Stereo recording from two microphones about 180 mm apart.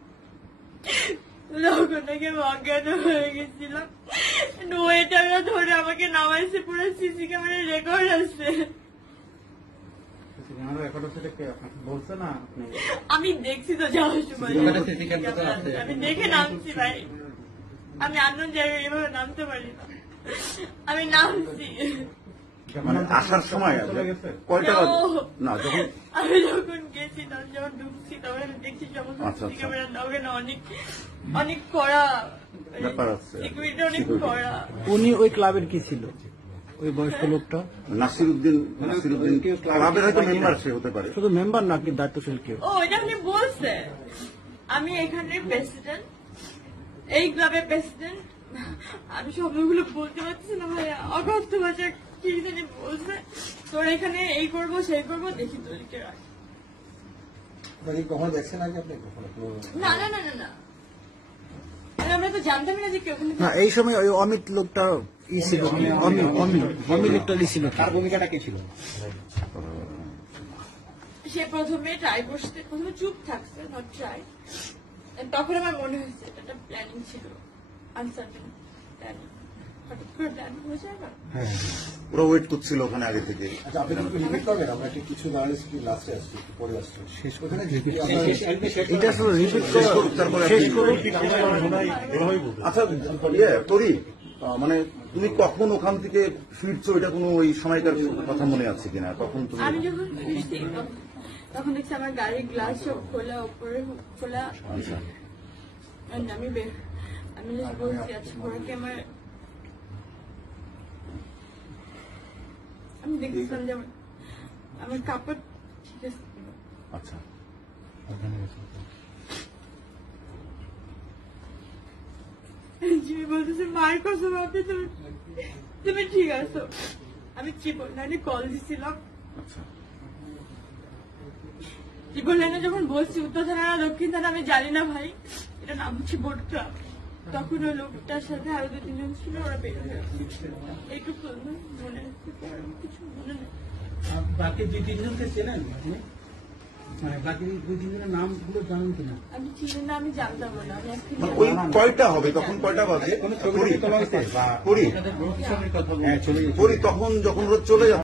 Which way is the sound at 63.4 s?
15° right (ahead or behind).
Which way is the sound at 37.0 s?
10° right (ahead or behind).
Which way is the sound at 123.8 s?
Centre (ahead or behind).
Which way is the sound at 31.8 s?
Centre (ahead or behind).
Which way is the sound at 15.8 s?
Centre (ahead or behind).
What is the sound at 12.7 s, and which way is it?
Speech, centre (ahead or behind).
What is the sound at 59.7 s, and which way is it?
A woman's voice, centre (ahead or behind).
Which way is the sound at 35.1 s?
10° right (ahead or behind).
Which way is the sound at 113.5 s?
Centre (ahead or behind).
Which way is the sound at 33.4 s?
Centre (ahead or behind).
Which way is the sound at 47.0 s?
Centre (ahead or behind).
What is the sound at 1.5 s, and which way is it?
Speech, centre (ahead or behind).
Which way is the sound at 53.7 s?
Centre (ahead or behind).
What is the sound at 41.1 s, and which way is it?
A man's voice, 10° right (ahead or behind).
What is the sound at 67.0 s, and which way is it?
A woman's voice, centre (ahead or behind).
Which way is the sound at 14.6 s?
70° right (ahead or behind).